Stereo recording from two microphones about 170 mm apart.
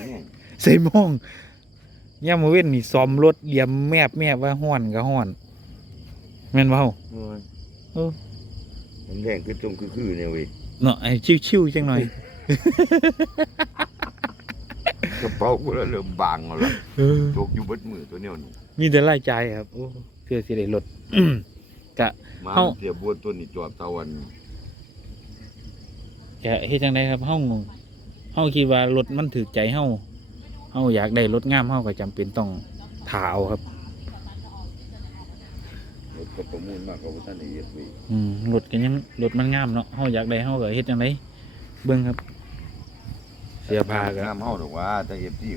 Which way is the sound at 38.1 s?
35° right (ahead or behind).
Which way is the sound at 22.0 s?
20° right (ahead or behind).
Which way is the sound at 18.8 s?
35° right (ahead or behind).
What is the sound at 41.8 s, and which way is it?
Speech, 25° right (ahead or behind).